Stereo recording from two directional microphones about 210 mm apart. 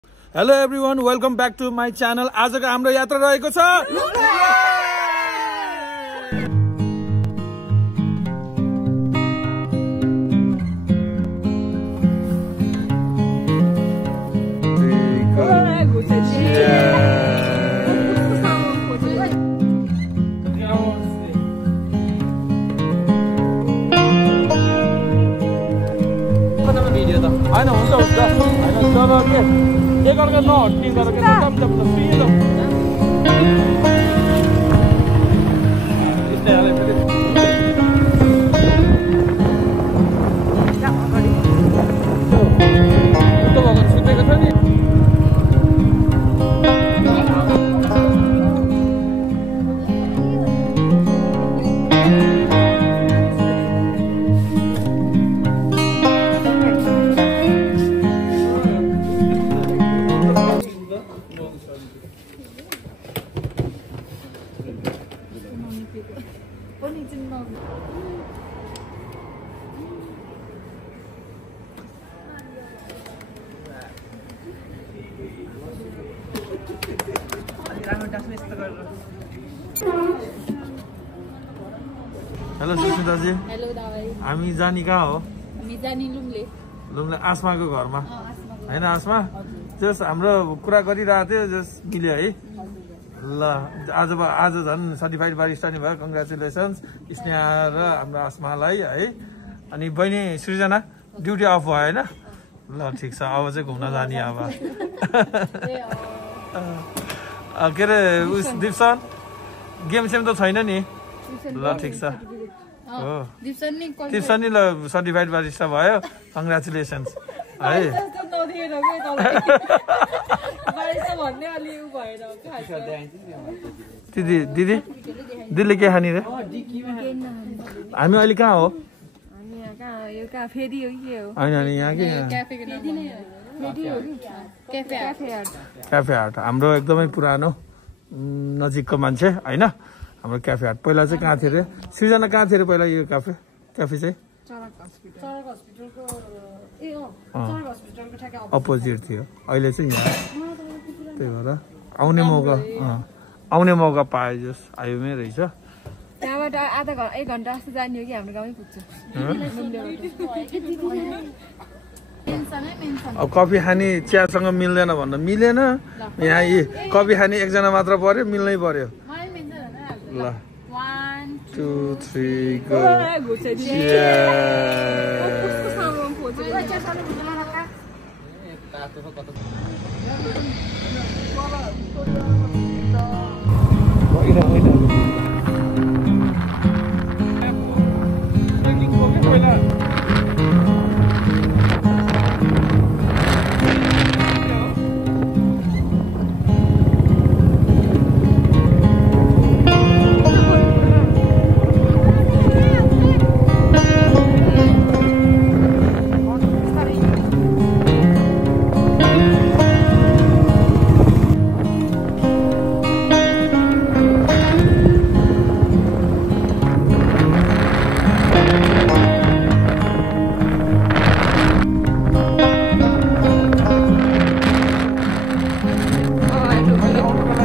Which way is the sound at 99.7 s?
5° left (ahead or behind).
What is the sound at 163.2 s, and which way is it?
A man's voice, centre (ahead or behind).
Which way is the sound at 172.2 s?
15° left (ahead or behind).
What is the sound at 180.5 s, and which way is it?
Vehicle, 50° right (ahead or behind).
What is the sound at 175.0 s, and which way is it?
A man's voice, centre (ahead or behind).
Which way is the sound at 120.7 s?
20° left (ahead or behind).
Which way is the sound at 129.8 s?
40° right (ahead or behind).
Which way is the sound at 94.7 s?
15° left (ahead or behind).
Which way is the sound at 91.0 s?
15° left (ahead or behind).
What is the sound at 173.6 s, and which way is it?
Music, 15° left (ahead or behind).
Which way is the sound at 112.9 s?
Centre (ahead or behind).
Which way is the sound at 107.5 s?
Centre (ahead or behind).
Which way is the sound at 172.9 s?
30° right (ahead or behind).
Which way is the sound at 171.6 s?
Centre (ahead or behind).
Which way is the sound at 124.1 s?
Centre (ahead or behind).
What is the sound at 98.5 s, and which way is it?
A man's voice, 15° left (ahead or behind).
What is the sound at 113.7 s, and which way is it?
Speech, centre (ahead or behind).